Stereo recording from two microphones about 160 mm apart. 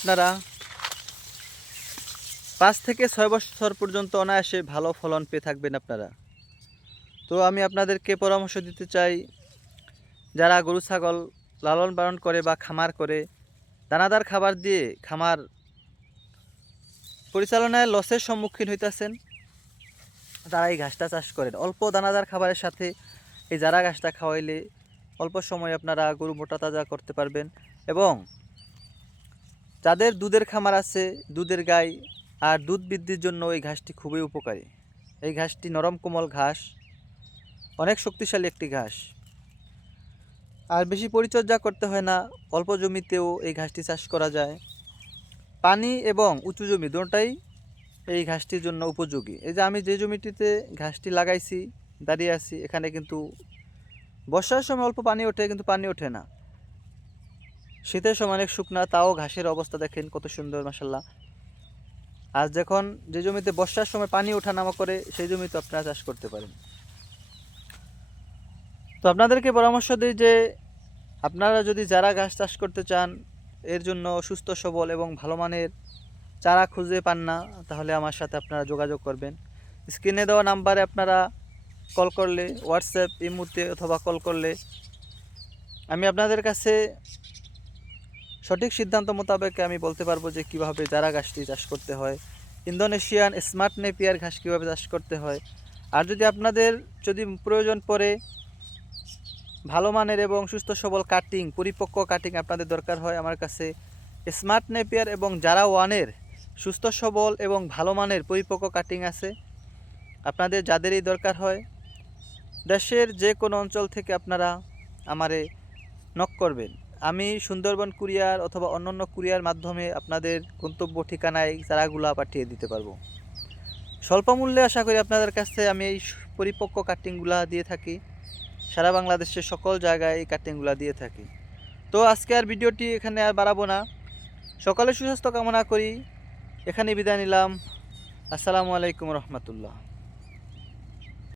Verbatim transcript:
আপনারা পাঁচ থেকে ছয় বছর পর্যন্ত অনায়াসে ভালো ফলন পেয়ে থাকবেন আপনারা। তো আমি আপনাদেরকে পরামর্শ দিতে চাই, যারা গরু ছাগল লালন পালন করে বা খামার করে দানাদার খাবার দিয়ে খামার পরিচালনায় লসের সম্মুখীন হইতেছেন, তারা এই ঘাসটা চাষ করেন। অল্প দানাদার খাবারের সাথে এই জারা ঘাসটা খাওয়াইলে অল্প সময় আপনারা গরু মোটা তাজা করতে পারবেন। এবং যাদের দুধের খামার আছে, দুধের গাই আর দুধ বৃদ্ধির জন্য এই ঘাসটি খুবই উপকারী। এই ঘাসটি নরম কোমল ঘাস, অনেক শক্তিশালী একটি ঘাস, আর বেশি পরিচর্যা করতে হয় না, অল্প জমিতেও এই ঘাসটি চাষ করা যায়। পানি এবং উঁচু জমি দুটোটাই এই ঘাসটির জন্য উপযোগী। এই যে আমি যে জমিটিতে ঘাসটি লাগাইছি দাঁড়িয়ে আছি, এখানে কিন্তু বর্ষার সময় অল্প পানি ওঠে, কিন্তু পানি ওঠে না। শীতের সময় অনেক শুকনা, তাও ঘাসের অবস্থা দেখেন কত সুন্দর মাশাআল্লাহ। আর যখন যে জমিতে বর্ষার সময় পানি ওঠা নামা করে, সেই জমিতে আপনারা চাষ করতে পারেন। তো আপনাদেরকে পরামর্শ দিই যে আপনারা যদি যারা ঘাস চাষ করতে চান, এর জন্য সুস্থ সবল এবং ভালো মানের চারা খুঁজে পান না, তাহলে আমার সাথে আপনারা যোগাযোগ করবেন। স্ক্রিনে দেওয়া নাম্বারে আপনারা কল করলে, হোয়াটসঅ্যাপ ইমুতে অথবা কল করলে আমি আপনাদের কাছে সঠিক সিদ্ধান্ত মোতাবেক আমি বলতে পারবো যে কীভাবে যারা ঘাসটি চাষ করতে হয়, ইন্দোনেশিয়ান স্মার্ট নেপিয়ার ঘাস কীভাবে চাষ করতে হয়। আর যদি আপনাদের যদি প্রয়োজন পড়ে ভালো মানের এবং সুস্থ সবল কাটিং, পরিপক্ক কাটিং আপনাদের দরকার হয়, আমার কাছে স্মার্ট নেপিয়ার এবং যারা ওয়ানের সুস্থ সবল এবং ভালো মানের পরিপক্ক কাটিং আছে। আপনাদের যাদেরই দরকার হয় দেশের যে কোনো অঞ্চল থেকে আপনারা আমারে নক করবেন। আমি সুন্দরবন কুরিয়ার অথবা অন্যান্য কুরিয়ার মাধ্যমে আপনাদের গন্তব্য ঠিকানায় চারাগুলা পাঠিয়ে দিতে পারবো। স্বল্প মূল্যে আশা করি আপনাদের কাছে আমি এই পরিপক্ক কাটিংগুলা দিয়ে থাকি। সারা বাংলাদেশের সকল জায়গায় এই কাটিংগুলা দিয়ে থাকি। তো আজকে আর ভিডিওটি এখানে আর বাড়াবো না। সকলে সুস্বাস্থ্য কামনা করি, এখানে বিদায় নিলাম। আসসালামু আলাইকুম রহমতুল্লাহ।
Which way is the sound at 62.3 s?
10° left (ahead or behind).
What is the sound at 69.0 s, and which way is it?
Speech, 10° left (ahead or behind).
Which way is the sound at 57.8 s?
15° left (ahead or behind).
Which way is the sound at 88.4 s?
15° left (ahead or behind).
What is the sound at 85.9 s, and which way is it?
Speech, 10° left (ahead or behind).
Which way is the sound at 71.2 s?
5° left (ahead or behind).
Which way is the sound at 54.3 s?
20° left (ahead or behind).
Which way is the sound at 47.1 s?
10° left (ahead or behind).